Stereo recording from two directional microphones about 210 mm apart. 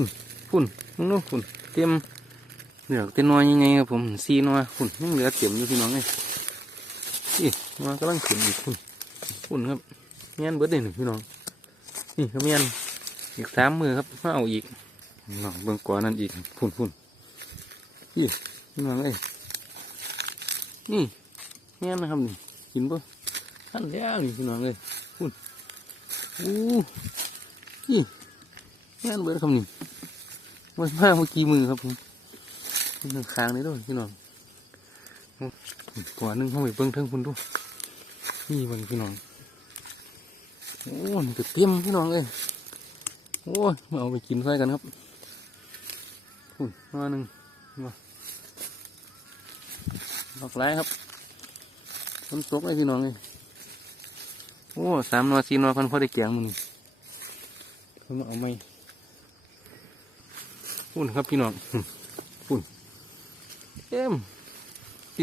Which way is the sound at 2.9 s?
10° right (ahead or behind).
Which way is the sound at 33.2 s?
15° left (ahead or behind).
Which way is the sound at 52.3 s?
20° left (ahead or behind).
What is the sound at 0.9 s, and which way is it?
Speech, 5° left (ahead or behind).